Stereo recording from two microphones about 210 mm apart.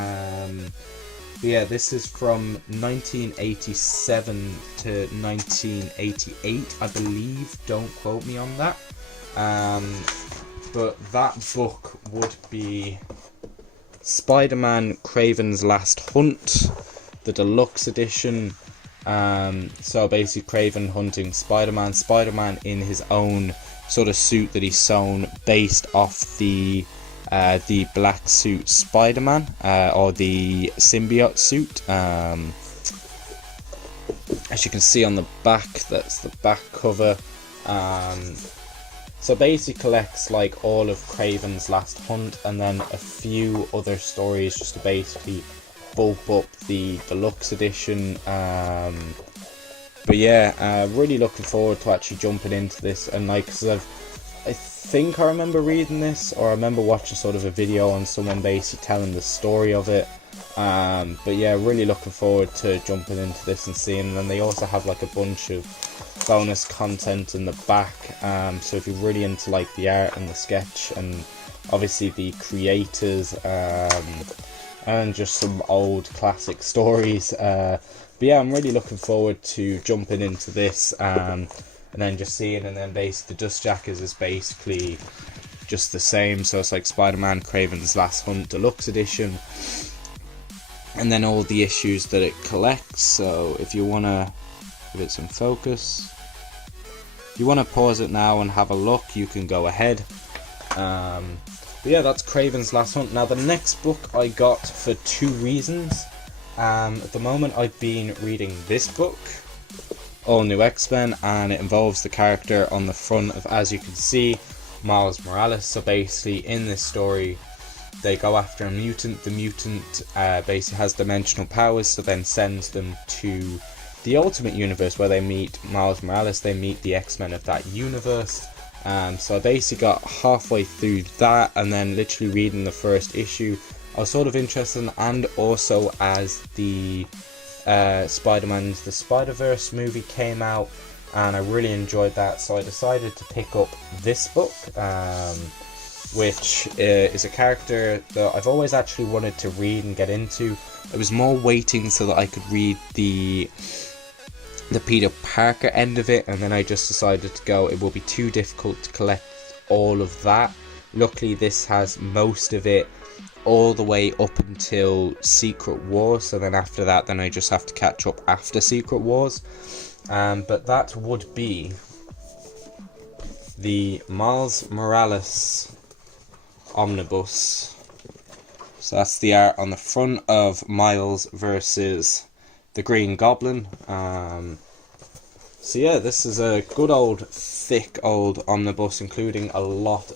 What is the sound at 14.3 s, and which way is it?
Speech, 45° left (ahead or behind).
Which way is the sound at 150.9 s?
45° left (ahead or behind).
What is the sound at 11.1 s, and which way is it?
Speech, 45° left (ahead or behind).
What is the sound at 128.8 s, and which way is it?
Speech, 40° left (ahead or behind).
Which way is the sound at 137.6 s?
45° left (ahead or behind).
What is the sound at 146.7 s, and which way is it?
Speech, 45° left (ahead or behind).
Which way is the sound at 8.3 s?
50° left (ahead or behind).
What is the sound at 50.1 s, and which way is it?
Speech, 45° left (ahead or behind).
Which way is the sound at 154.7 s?
45° left (ahead or behind).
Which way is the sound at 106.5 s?
45° left (ahead or behind).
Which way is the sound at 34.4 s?
40° left (ahead or behind).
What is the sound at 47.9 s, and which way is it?
Speech, 40° left (ahead or behind).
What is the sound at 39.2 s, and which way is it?
Speech, 40° left (ahead or behind).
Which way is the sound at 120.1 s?
40° left (ahead or behind).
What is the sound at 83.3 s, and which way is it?
Speech, 40° left (ahead or behind).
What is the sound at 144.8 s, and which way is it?
Music, 40° left (ahead or behind).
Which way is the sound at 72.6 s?
40° left (ahead or behind).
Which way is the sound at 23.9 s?
40° left (ahead or behind).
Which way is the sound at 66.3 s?
40° left (ahead or behind).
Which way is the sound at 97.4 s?
40° left (ahead or behind).